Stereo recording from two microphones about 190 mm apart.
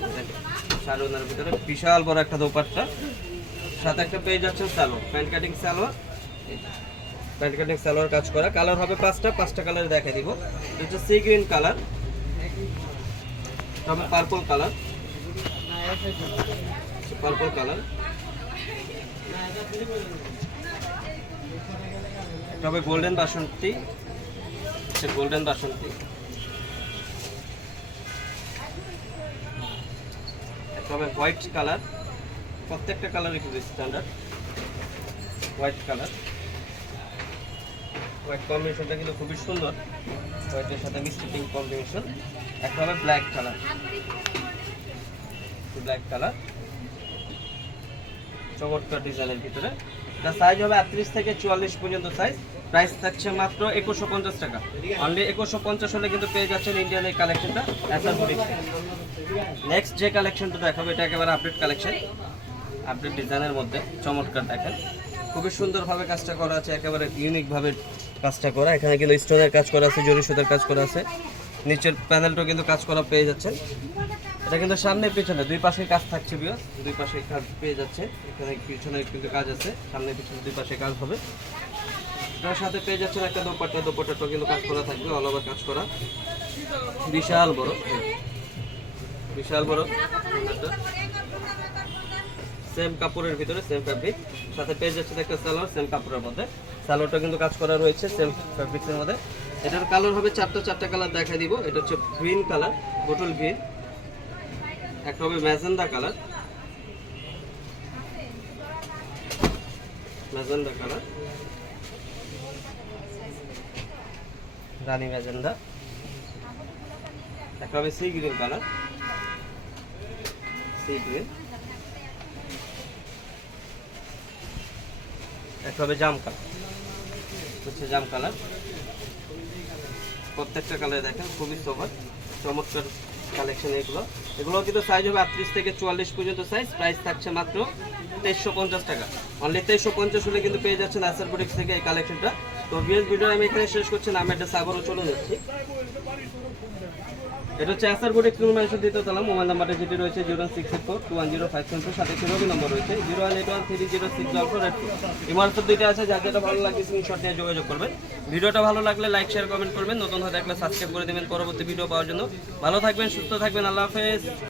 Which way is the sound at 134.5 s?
15° left (ahead or behind).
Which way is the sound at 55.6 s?
Centre (ahead or behind).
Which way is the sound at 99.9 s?
Centre (ahead or behind).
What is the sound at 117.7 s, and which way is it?
Speech, 15° left (ahead or behind).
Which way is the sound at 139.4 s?
10° left (ahead or behind).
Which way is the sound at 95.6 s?
10° left (ahead or behind).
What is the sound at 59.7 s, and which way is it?
Speech, centre (ahead or behind).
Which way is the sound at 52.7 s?
5° left (ahead or behind).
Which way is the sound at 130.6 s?
10° left (ahead or behind).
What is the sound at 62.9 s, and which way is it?
A man's voice, 5° left (ahead or behind).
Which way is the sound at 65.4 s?
15° left (ahead or behind).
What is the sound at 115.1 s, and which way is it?
Speech, 25° left (ahead or behind).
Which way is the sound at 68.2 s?
40° left (ahead or behind).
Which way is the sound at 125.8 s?
10° left (ahead or behind).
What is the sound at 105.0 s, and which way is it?
Speech, 10° left (ahead or behind).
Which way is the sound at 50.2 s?
20° left (ahead or behind).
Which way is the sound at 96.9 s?
5° right (ahead or behind).